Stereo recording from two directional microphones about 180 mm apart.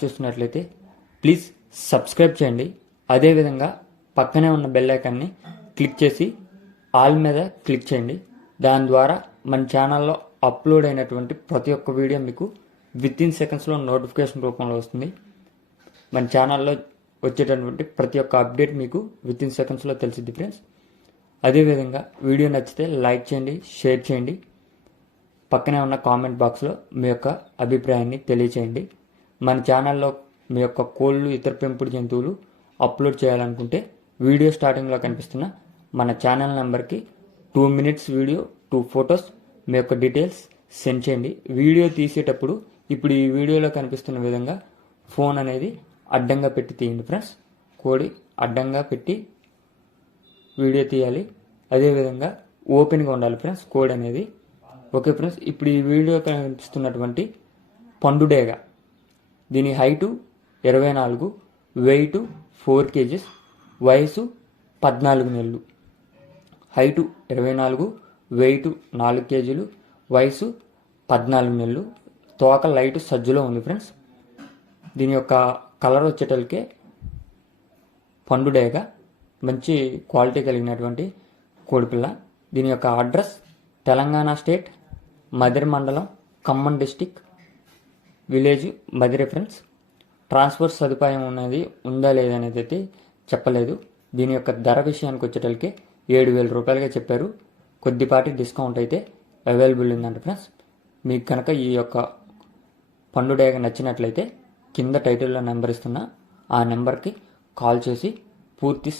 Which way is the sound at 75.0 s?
35° left (ahead or behind).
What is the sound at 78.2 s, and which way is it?
Speech, 35° left (ahead or behind).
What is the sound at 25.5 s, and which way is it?
Speech, 40° left (ahead or behind).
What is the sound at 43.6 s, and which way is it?
Speech, 35° left (ahead or behind).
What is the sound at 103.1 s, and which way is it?
Speech, 30° left (ahead or behind).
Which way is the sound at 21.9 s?
40° left (ahead or behind).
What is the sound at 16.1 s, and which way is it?
Speech, 40° left (ahead or behind).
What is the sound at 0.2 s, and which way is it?
Speech, 40° left (ahead or behind).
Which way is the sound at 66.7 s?
40° left (ahead or behind).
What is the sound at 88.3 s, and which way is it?
Speech, 35° left (ahead or behind).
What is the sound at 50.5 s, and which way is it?
Speech, 35° left (ahead or behind).